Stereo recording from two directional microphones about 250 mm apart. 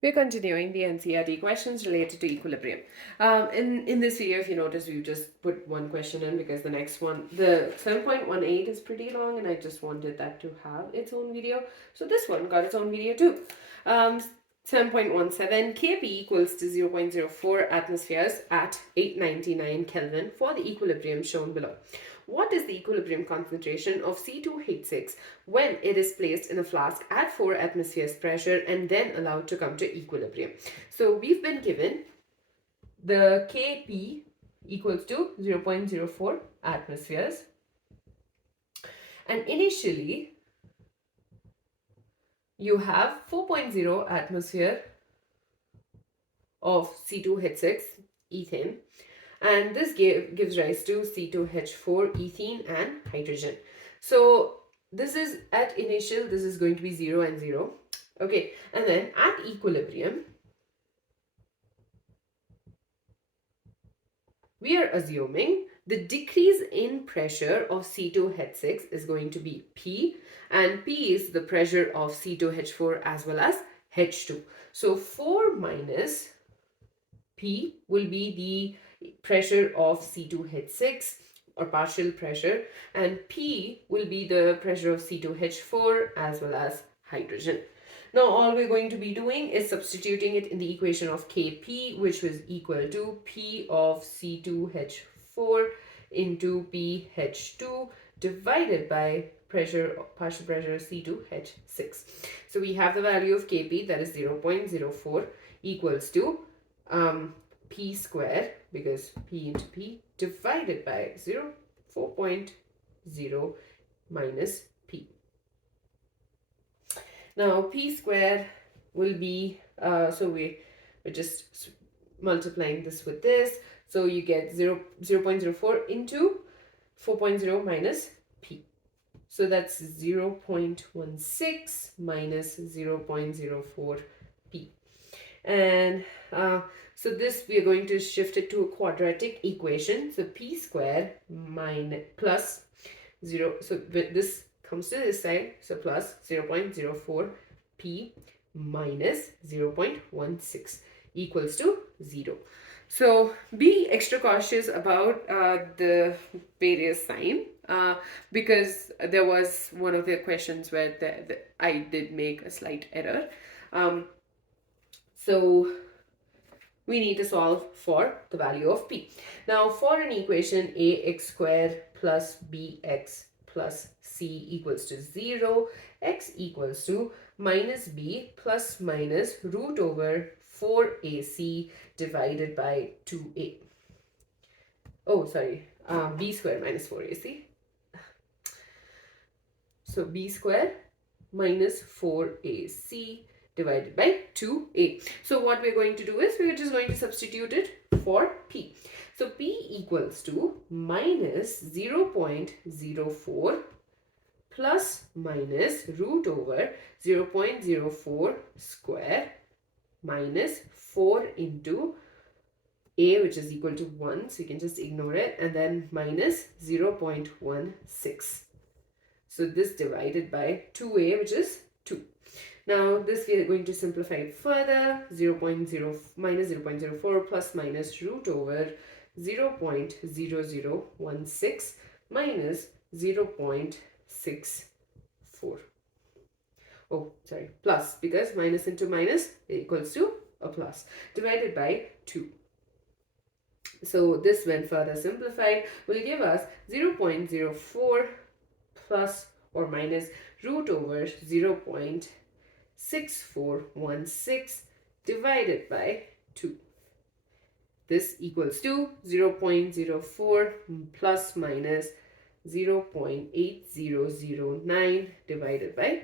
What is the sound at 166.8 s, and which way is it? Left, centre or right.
Speech, right.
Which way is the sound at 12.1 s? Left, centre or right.
Right.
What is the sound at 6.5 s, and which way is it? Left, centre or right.
Speech, right.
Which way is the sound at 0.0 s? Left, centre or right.
Centre.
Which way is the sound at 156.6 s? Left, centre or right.
Right.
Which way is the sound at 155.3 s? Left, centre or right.
Right.